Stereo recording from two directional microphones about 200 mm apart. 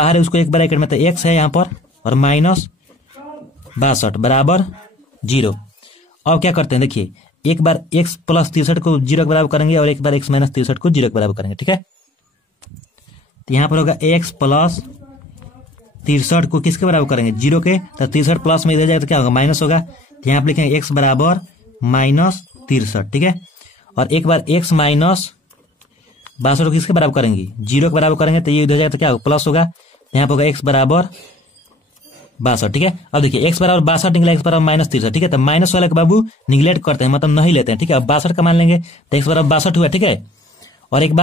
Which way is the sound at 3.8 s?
35° left (ahead or behind).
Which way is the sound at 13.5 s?
40° left (ahead or behind).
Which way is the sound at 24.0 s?
30° left (ahead or behind).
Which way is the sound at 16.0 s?
40° left (ahead or behind).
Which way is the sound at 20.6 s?
40° left (ahead or behind).